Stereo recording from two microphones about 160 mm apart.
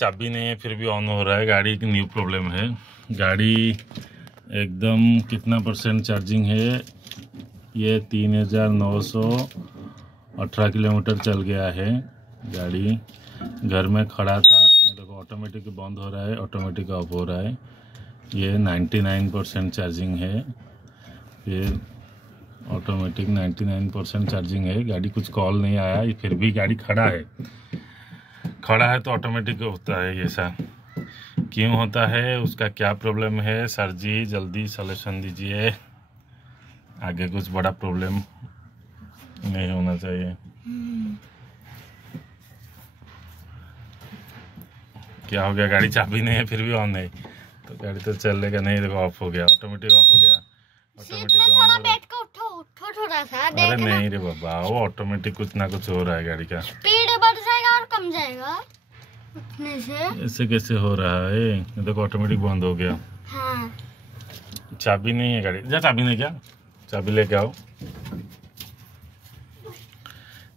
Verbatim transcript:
चाबी नहीं है फिर भी ऑन हो रहा है। गाड़ी की न्यू प्रॉब्लम है। गाड़ी एकदम कितना परसेंट चार्जिंग है, ये तीन हज़ार नौ सौ अठारह किलोमीटर चल गया है। गाड़ी घर में खड़ा था, ये देखो ऑटोमेटिक बंद हो रहा है, ऑटोमेटिक ऑफ हो रहा है। ये निन्यानवे परसेंट चार्जिंग है, ये ऑटोमेटिक निन्यानवे परसेंट चार्जिंग है। गाड़ी कुछ कॉल नहीं आया, फिर भी गाड़ी खड़ा है। खड़ा है तो ऑटोमेटिक होता है। ऐसा क्यों होता है, उसका क्या प्रॉब्लम है? सर जी जल्दी सॉल्यूशन दीजिए, आगे कुछ बड़ा प्रॉब्लम नहीं होना चाहिए। क्या हो गया? गाड़ी चाबी नहीं है फिर भी ऑन है, तो गाड़ी तो चलेगा नहीं। देखो ऑफ हो गया, ऑटोमेटिक ऑफ हो गया, ऑटोमेटिक ऑन हो रहा। थोड़ा सा अरे नहीं रे बाबा, वो ऑटोमेटिक कुछ ना कुछ हो रहा है। गाड़ी का स्पीड बढ़ जाएगा और कम जाएगा उठने से। ऐसे कैसे हो रहा है? देखो ऑटोमेटिक बंद हो गया। हाँ। चाबी नहीं है गाड़ी, जा चाबी नहीं, क्या चाबी लेके आओ।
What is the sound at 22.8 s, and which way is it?
Speech, centre (ahead or behind).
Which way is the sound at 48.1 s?
15° left (ahead or behind).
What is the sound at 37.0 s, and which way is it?
Speech, 15° left (ahead or behind).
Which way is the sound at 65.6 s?
25° left (ahead or behind).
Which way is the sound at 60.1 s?
5° left (ahead or behind).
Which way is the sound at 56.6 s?
35° left (ahead or behind).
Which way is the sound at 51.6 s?
35° left (ahead or behind).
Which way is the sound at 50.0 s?
10° right (ahead or behind).